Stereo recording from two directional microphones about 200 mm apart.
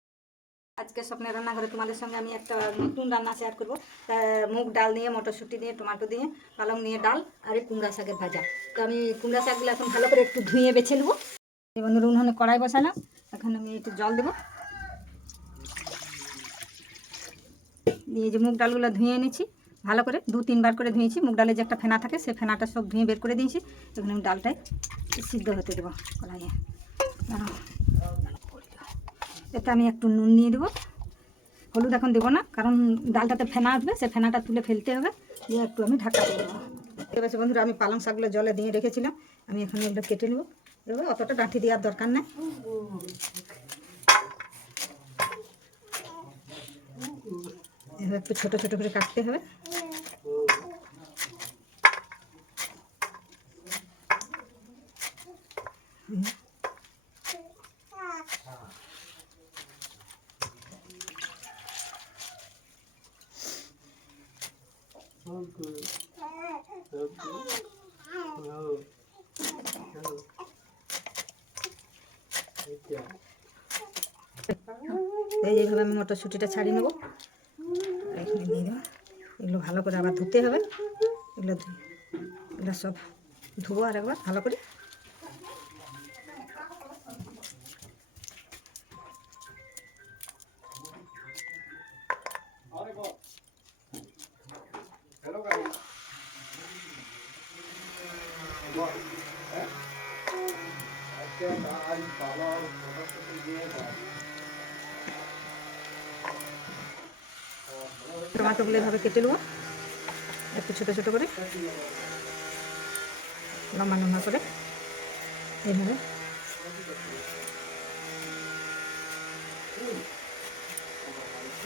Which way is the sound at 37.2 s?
60° left (ahead or behind).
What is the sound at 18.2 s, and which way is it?
Speech, centre (ahead or behind).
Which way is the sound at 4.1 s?
40° left (ahead or behind).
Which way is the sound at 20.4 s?
5° left (ahead or behind).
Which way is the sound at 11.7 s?
20° left (ahead or behind).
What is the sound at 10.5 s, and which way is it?
Speech, 35° left (ahead or behind).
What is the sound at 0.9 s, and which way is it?
Speech, 15° left (ahead or behind).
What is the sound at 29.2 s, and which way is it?
Speech, 5° right (ahead or behind).